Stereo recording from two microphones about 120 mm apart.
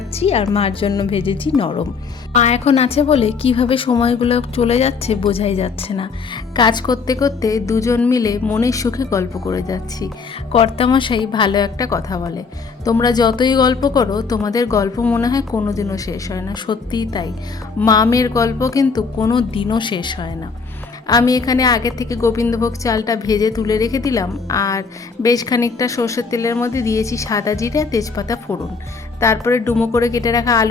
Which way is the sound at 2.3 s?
70° left (ahead or behind).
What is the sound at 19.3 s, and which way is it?
A woman's voice, 45° left (ahead or behind).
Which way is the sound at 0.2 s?
55° left (ahead or behind).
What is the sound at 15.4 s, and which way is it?
A woman's voice, 30° left (ahead or behind).